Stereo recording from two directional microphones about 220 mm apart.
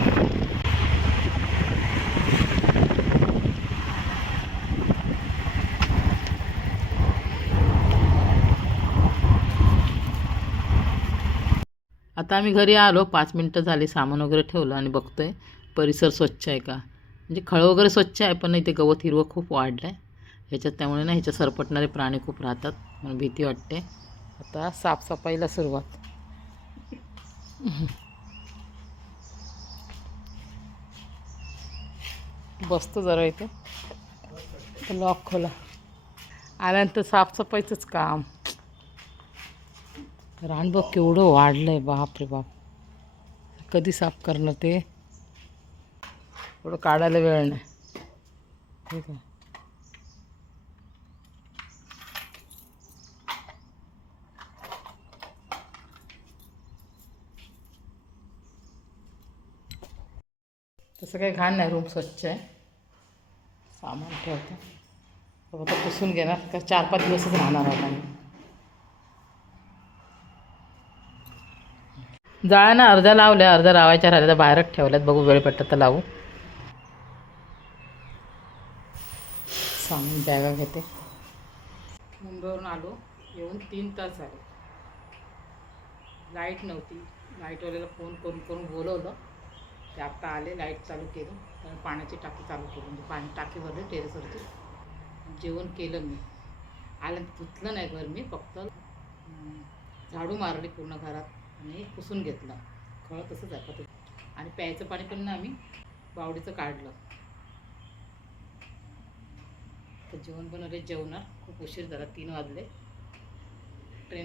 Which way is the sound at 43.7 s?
35° left (ahead or behind).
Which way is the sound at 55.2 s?
10° right (ahead or behind).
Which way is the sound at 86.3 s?
Centre (ahead or behind).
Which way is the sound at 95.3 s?
Centre (ahead or behind).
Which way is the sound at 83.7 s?
Centre (ahead or behind).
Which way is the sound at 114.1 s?
5° right (ahead or behind).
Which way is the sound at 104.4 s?
Centre (ahead or behind).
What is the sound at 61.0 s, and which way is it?
Speech, 10° left (ahead or behind).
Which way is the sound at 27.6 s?
20° left (ahead or behind).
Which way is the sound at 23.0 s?
Centre (ahead or behind).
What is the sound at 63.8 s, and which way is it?
Speech, 10° left (ahead or behind).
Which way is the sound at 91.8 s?
Centre (ahead or behind).